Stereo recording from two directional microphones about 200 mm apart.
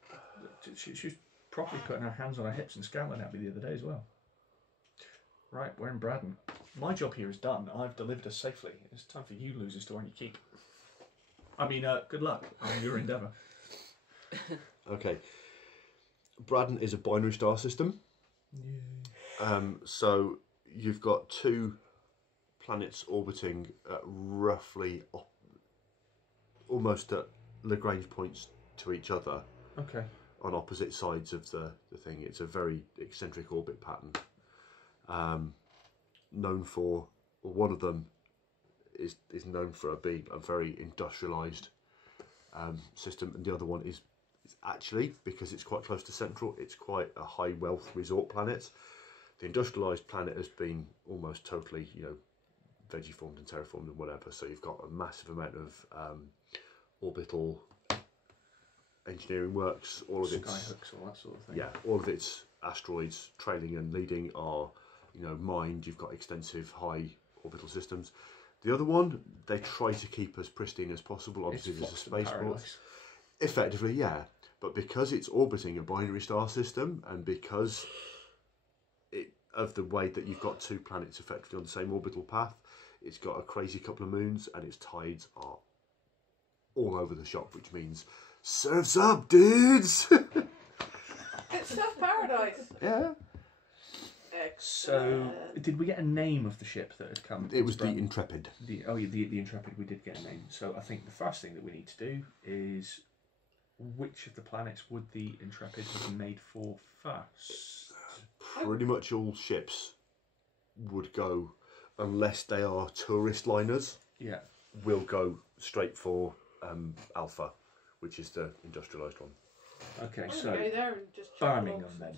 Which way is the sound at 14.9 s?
30° left (ahead or behind).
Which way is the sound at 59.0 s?
20° left (ahead or behind).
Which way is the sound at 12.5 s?
50° right (ahead or behind).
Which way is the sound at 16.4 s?
30° left (ahead or behind).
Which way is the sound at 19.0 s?
25° left (ahead or behind).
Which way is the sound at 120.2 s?
35° right (ahead or behind).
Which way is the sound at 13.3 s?
50° right (ahead or behind).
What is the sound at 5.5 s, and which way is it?
Speech, 15° left (ahead or behind).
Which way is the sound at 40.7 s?
20° left (ahead or behind).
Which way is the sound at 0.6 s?
15° left (ahead or behind).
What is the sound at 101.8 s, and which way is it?
Speech, 15° left (ahead or behind).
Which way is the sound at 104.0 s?
15° left (ahead or behind).